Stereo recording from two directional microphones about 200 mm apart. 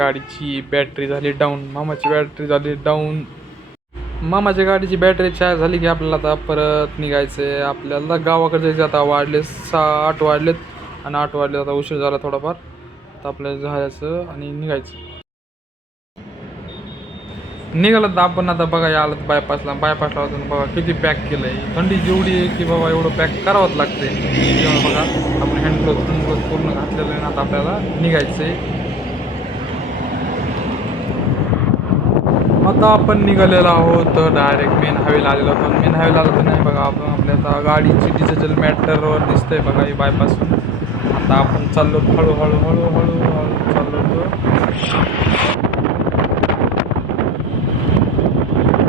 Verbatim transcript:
गाडीची बॅटरी झाली डाऊन, मामाची बॅटरी झाली डाऊन. मामाच्या गाडीची बॅटरी चार्ज झाली की आपल्याला आता परत निघायचं आहे. आपल्याला गावाकडे जायचं. आता वाढले सहा आठ वाढलेत आणि आठ वाढले आता उशीर झाला थोडाफार. आता आपल्याला जायचं आणि निघायचं. निघालं तर आपण आता बघा आलं बायपासला. बायपासला होतं बघा किती पॅक केलं आहे. थंडी जेवढी आहे की बाबा एवढं पॅक करावंच लागते. बघा आपण हँड ग्लोव्ज हँड ग्लोव्ज पूर्ण घातलेलं आहे. आता आपल्याला निघायचं आहे. आता आपण निघालेलो आहोत तर डायरेक्ट मेन हायवेला आलेलो होतो. मेन हायवेला आलो तर नाही बघा आपण आपल्या आता गाडीची डिजिटल मॅटरवर दिसतंय बघा ही बायपासून. आता आपण चाललो हळूहळू हळूहळू हळू चाललो होतो.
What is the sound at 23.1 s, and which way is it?
A man's voice, 10° right (ahead or behind).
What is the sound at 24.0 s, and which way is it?
Speech, 60° left (ahead or behind).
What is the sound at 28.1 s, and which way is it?
A man's voice, 10° right (ahead or behind).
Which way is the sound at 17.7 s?
5° right (ahead or behind).